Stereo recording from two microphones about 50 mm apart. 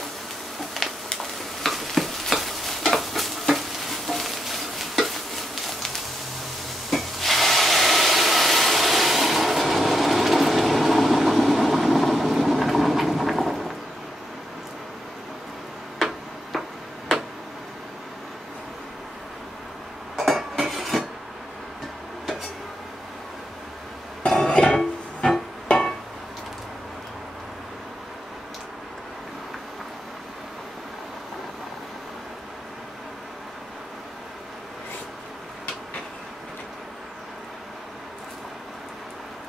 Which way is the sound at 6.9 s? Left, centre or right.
Centre.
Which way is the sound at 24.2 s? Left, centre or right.
Centre.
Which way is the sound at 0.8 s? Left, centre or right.
Centre.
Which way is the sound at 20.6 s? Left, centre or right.
Centre.